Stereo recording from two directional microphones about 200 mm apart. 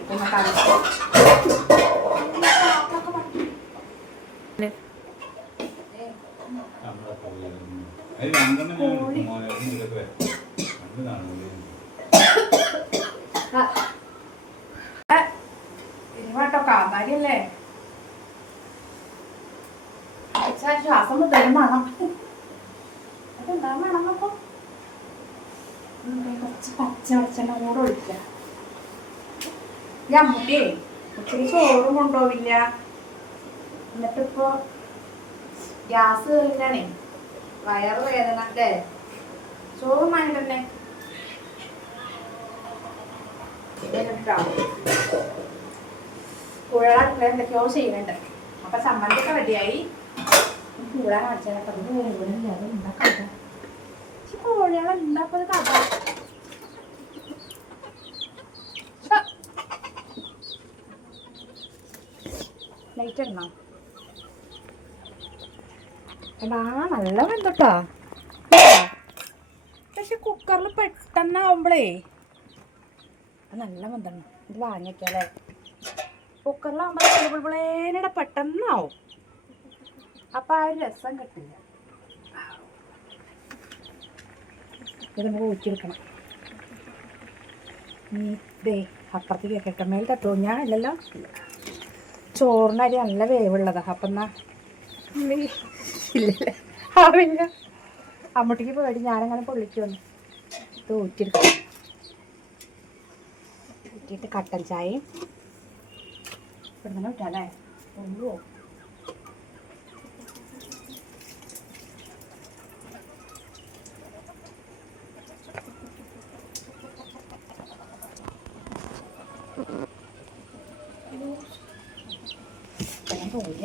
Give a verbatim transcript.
കാന്താരിയല്ലേ ശ്വാസം തരും വേണം. അതെന്താ വേണം അപ്പൊ കുറച്ച് പച്ച വെളിച്ചെണ്ണ കൂടെ ഒഴിക്കുക. ഈ അമ്മൂട്ടിയെ ഒത്തിരി ചോറും കൊണ്ടുപോവില്ല. എന്നിട്ടിപ്പോ ഗ്യാസ് കയറിയിട്ടാണേ വയറ് വേദന അല്ലേ. ചോറും വാങ്ങിട്ടന്നെ കുഴലാട്ടില്ല എന്തൊക്കെയോ ചെയ്യുന്നുണ്ട്. അപ്പൊ ചമ്മന്തിയൊക്കെ റെഡിയായി. കൂടാൻ വെച്ചാൽ ഉണ്ടാക്കാം. കോഴികളെന്താ ഇപ്പൊ കഥ? ലൈറ്റ് ഇടണോ? എടാ നല്ല വെന്തട്ടാ. പക്ഷെ കുക്കറിൽ പെട്ടെന്നാവുമ്പളേ നല്ല വെന്തണം. ഇത് വാങ്ങിക്കല്ലേ. കുക്കറിലാകുമ്പോൾ പുളിപുളേനടെ പെട്ടെന്നാവും. അപ്പം ആ ഒരു രസം കിട്ടില്ല. ഇത് നമുക്ക് ഊറ്റിയെടുക്കണം. നീ ദേ അപ്പുറത്തേക്ക് കേട്ടോ. മേൽ തട്ടോ ഞാൻ ഇല്ലല്ലോ. ചോറിന് അരി നല്ല വേവുള്ളതാ. അപ്പം എന്നാ ഇല്ലല്ലേ ആവില്ല. അമ്മൂട്ടിക്ക് പോയിട്ട് ഞാനങ്ങനെ പൊള്ളിക്കുവന്നു. ഇത് ഊറ്റിയെടുക്കണം. ഊറ്റിയിട്ട് കട്ടൻ ചായയും ഇവിടെ തന്നെ വിട്ടാലേ കൊണ്ടുപോകും.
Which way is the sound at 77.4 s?
Centre (ahead or behind).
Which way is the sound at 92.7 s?
Centre (ahead or behind).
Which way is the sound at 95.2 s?
10° left (ahead or behind).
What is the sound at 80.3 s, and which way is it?
A woman's voice, 5° right (ahead or behind).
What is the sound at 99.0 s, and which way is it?
Speech, 10° left (ahead or behind).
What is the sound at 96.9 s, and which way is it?
Speech, 5° right (ahead or behind).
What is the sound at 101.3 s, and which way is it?
Speech, 30° left (ahead or behind).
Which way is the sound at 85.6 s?
20° right (ahead or behind).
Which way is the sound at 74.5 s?
5° right (ahead or behind).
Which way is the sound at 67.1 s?
30° right (ahead or behind).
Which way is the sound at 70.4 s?
30° right (ahead or behind).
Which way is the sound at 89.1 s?
25° right (ahead or behind).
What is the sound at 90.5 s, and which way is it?
Speech, 5° right (ahead or behind).